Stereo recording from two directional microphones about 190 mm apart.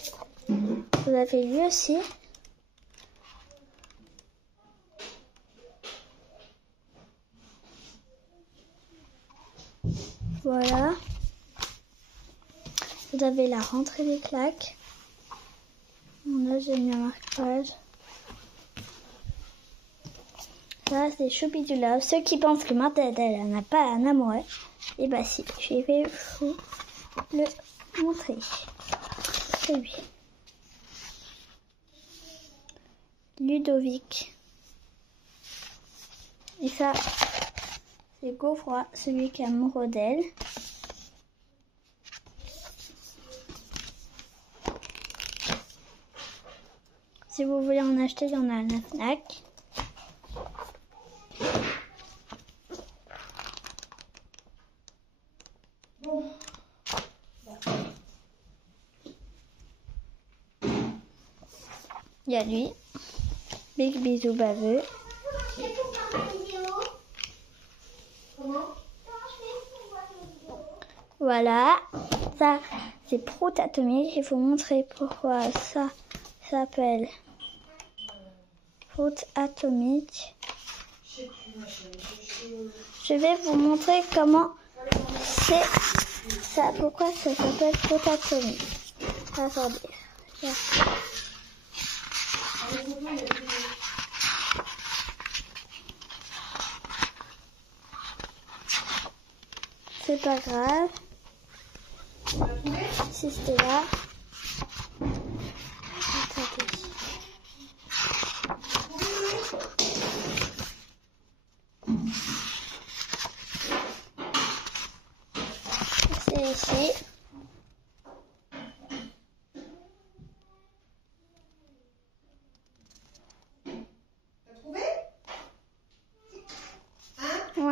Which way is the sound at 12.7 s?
5° right (ahead or behind).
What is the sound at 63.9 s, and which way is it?
Speech, 10° right (ahead or behind).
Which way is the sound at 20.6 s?
5° right (ahead or behind).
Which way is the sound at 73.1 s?
10° right (ahead or behind).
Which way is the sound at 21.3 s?
10° right (ahead or behind).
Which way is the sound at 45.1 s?
5° left (ahead or behind).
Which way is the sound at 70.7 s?
5° right (ahead or behind).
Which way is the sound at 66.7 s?
10° left (ahead or behind).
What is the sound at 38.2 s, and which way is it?
Speech, 10° right (ahead or behind).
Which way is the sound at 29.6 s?
10° right (ahead or behind).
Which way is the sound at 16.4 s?
15° right (ahead or behind).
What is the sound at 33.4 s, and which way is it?
Speech, 10° right (ahead or behind).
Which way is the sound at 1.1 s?
15° right (ahead or behind).